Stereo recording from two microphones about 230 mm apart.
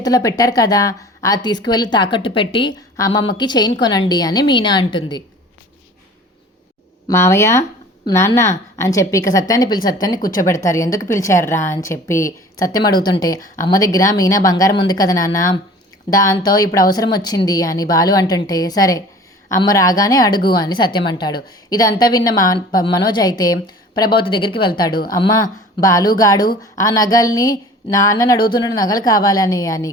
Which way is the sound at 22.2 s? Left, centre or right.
Left.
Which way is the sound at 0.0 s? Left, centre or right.
Centre.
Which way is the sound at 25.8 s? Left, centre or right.
Centre.